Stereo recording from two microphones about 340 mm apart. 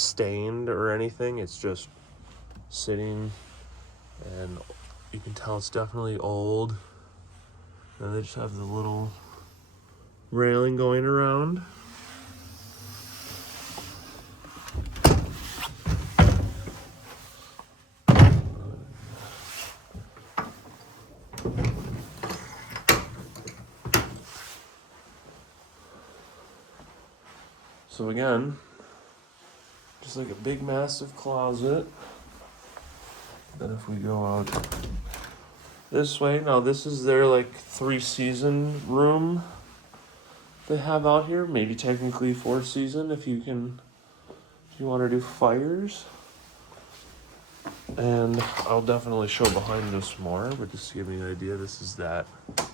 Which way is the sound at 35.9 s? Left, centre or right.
Centre.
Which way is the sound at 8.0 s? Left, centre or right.
Centre.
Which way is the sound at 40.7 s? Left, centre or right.
Centre.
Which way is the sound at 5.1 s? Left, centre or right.
Centre.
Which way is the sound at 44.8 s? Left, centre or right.
Centre.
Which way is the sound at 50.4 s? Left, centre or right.
Centre.